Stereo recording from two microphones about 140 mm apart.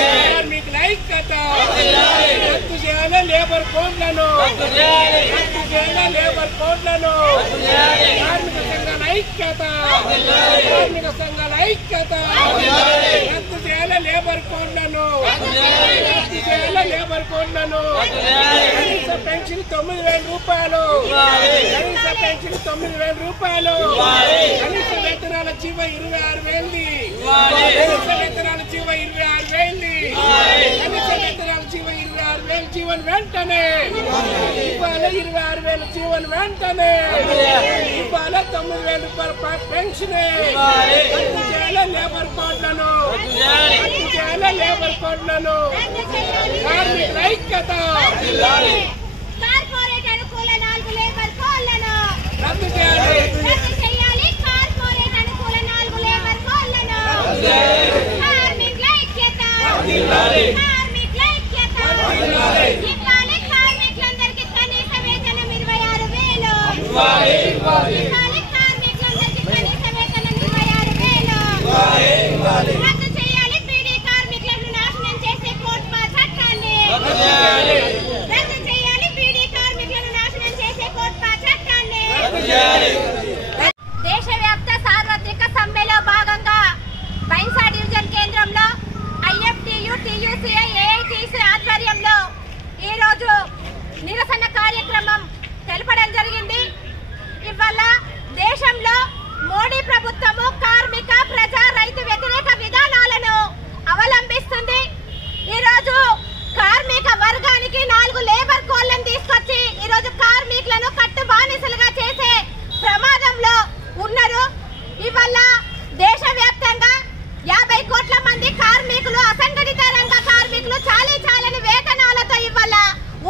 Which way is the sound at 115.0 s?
20° left (ahead or behind).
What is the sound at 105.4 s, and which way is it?
Vehicle, 15° left (ahead or behind).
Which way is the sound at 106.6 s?
15° left (ahead or behind).